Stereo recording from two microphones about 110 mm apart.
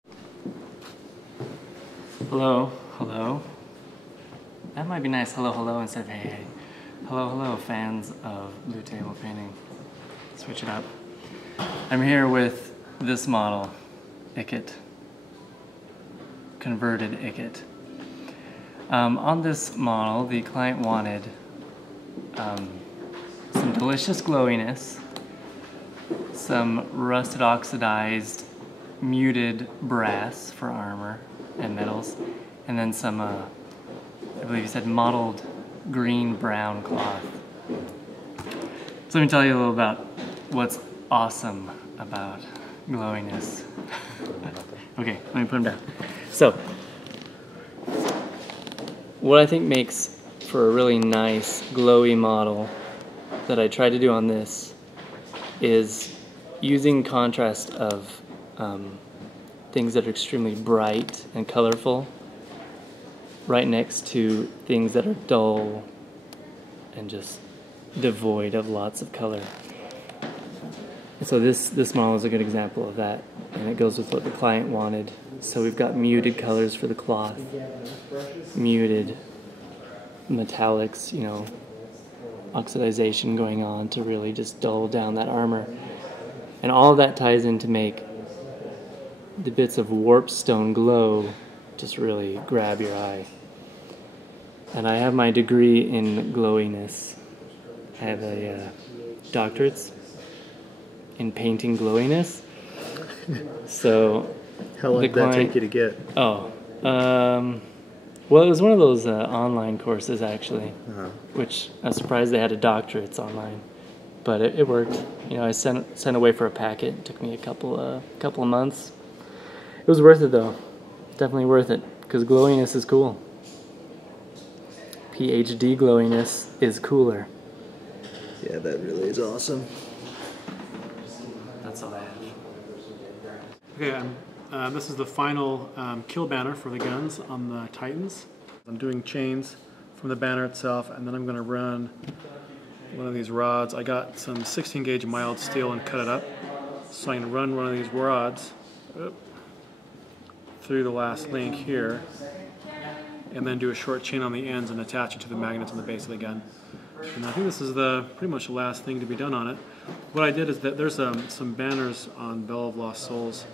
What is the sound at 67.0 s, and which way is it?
Speech, 15° right (ahead or behind).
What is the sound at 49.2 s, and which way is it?
Speech, centre (ahead or behind).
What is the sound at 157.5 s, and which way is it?
Speech, centre (ahead or behind).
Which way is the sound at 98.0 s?
20° right (ahead or behind).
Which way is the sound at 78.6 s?
20° right (ahead or behind).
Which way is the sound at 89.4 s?
30° right (ahead or behind).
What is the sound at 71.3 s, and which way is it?
Speech, 25° right (ahead or behind).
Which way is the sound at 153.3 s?
Centre (ahead or behind).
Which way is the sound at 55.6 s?
Centre (ahead or behind).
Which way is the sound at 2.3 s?
5° left (ahead or behind).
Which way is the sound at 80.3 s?
25° right (ahead or behind).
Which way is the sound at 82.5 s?
35° right (ahead or behind).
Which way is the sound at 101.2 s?
15° right (ahead or behind).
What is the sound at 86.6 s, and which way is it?
Speech, 30° right (ahead or behind).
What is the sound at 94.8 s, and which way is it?
Speech, 25° right (ahead or behind).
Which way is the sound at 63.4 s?
10° right (ahead or behind).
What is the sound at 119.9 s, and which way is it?
Speech, 5° right (ahead or behind).